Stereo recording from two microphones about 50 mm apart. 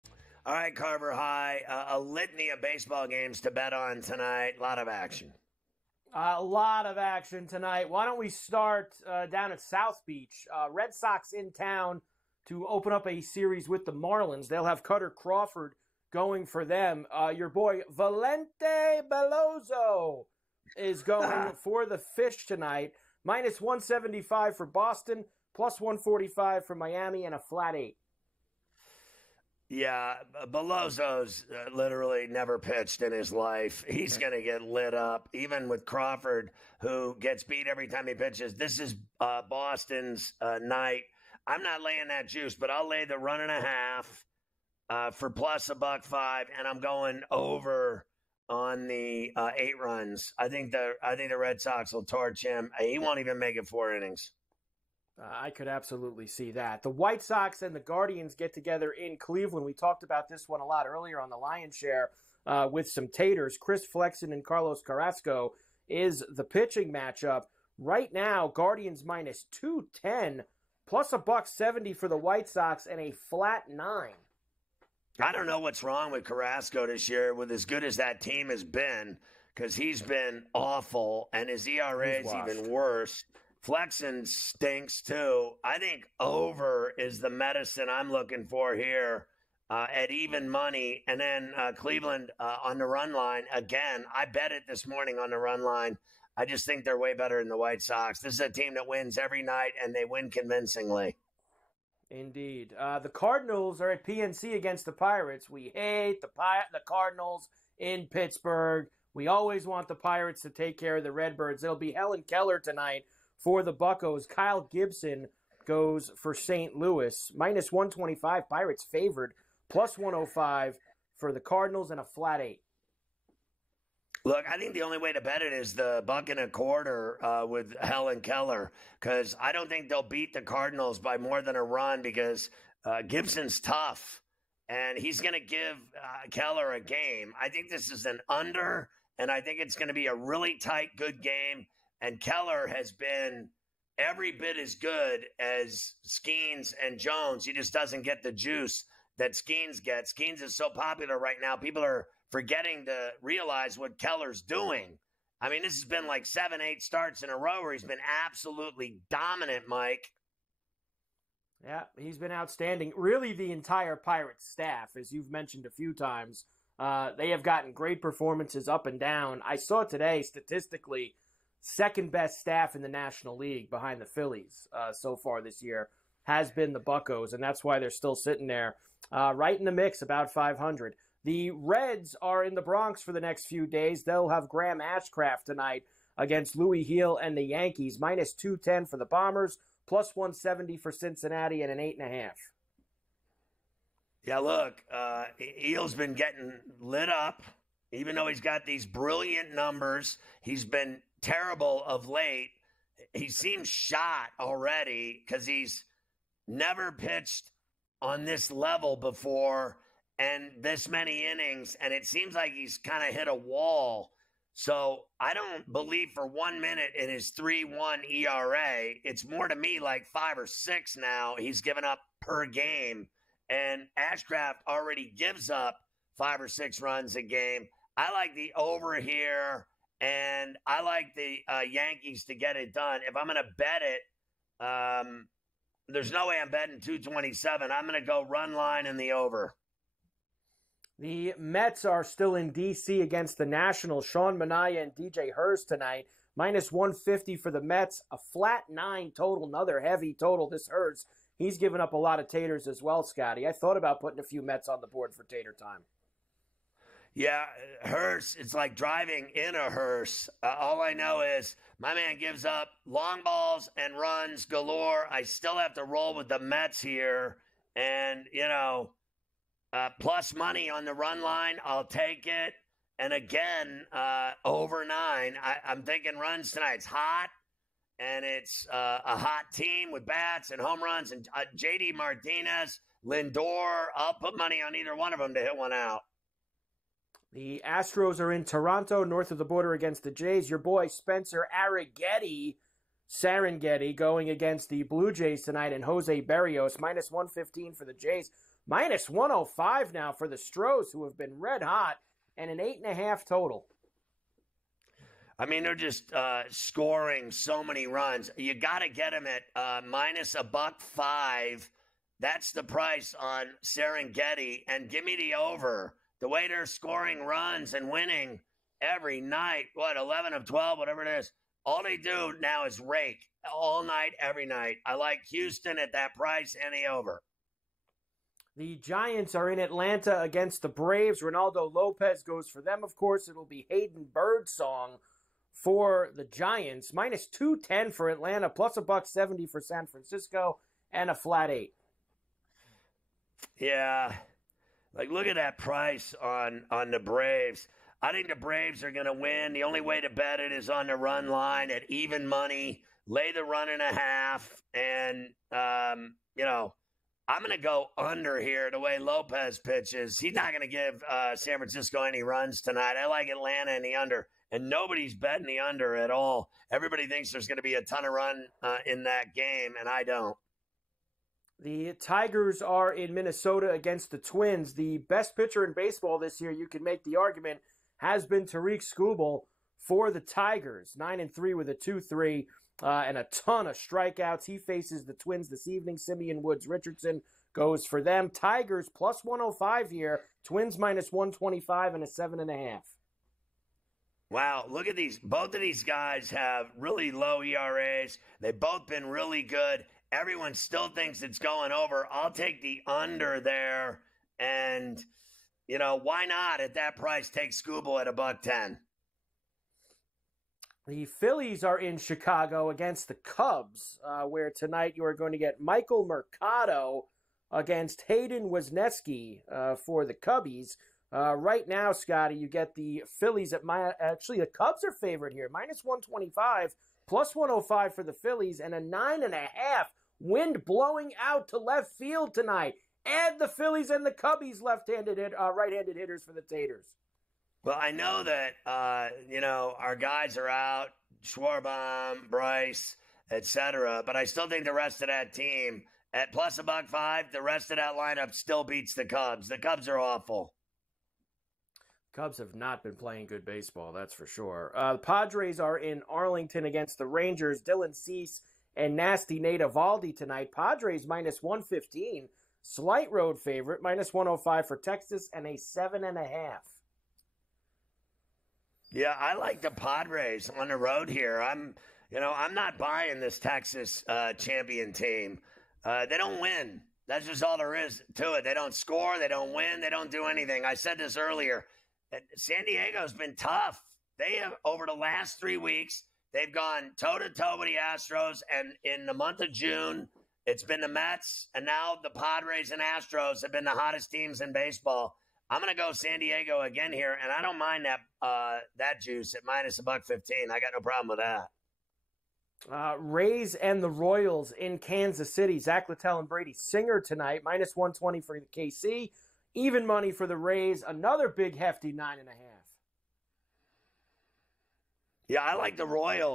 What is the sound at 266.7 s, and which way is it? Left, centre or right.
Speech, left.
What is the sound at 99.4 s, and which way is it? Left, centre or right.
Speech, centre.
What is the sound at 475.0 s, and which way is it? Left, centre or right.
Speech, left.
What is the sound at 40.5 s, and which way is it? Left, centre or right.
A man's voice, centre.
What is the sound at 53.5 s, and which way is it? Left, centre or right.
Speech, left.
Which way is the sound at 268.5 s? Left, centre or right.
Centre.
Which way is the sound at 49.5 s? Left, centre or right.
Left.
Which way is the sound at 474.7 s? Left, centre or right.
Centre.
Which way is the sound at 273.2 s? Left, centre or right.
Centre.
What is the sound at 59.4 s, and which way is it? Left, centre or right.
Speech, centre.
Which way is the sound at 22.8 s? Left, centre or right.
Left.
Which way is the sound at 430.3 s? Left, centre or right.
Left.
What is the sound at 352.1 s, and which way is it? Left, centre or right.
A man's voice, centre.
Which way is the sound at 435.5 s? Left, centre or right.
Centre.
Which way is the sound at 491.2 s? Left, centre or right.
Left.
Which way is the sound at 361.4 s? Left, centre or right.
Left.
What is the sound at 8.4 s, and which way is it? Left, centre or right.
Speech, left.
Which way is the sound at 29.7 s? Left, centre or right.
Left.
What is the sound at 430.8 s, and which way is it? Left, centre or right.
Speech, centre.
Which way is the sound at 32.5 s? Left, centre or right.
Left.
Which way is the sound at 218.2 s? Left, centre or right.
Centre.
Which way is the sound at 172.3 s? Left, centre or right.
Left.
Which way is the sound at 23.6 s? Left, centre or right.
Left.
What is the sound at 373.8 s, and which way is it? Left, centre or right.
Speech, left.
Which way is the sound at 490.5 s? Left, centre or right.
Left.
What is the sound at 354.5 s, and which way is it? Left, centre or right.
Speech, left.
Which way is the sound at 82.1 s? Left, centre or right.
Left.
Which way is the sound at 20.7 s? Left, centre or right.
Left.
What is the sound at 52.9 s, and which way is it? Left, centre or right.
Speech, left.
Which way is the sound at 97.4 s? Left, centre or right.
Left.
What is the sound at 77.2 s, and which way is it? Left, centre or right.
A man's voice, centre.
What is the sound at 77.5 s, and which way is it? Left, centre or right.
Speech, left.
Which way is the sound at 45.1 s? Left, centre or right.
Left.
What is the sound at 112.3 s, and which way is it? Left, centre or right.
Speech, left.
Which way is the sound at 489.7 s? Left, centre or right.
Centre.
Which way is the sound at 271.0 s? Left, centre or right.
Left.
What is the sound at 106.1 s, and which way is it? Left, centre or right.
Speech, left.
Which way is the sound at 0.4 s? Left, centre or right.
Left.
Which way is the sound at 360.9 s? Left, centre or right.
Left.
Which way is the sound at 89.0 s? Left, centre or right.
Centre.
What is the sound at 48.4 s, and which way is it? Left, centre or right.
Speech, left.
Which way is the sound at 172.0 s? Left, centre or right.
Centre.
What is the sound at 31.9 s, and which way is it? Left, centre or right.
Speech, centre.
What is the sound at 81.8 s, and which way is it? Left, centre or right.
A man's voice, centre.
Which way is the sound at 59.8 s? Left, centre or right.
Left.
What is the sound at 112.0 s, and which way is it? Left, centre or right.
Speech, centre.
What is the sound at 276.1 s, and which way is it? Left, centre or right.
Speech, centre.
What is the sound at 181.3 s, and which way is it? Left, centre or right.
Speech, left.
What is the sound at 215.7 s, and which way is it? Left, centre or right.
A man's voice, left.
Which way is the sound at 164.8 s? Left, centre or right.
Left.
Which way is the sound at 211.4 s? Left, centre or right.
Left.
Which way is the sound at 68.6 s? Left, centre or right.
Centre.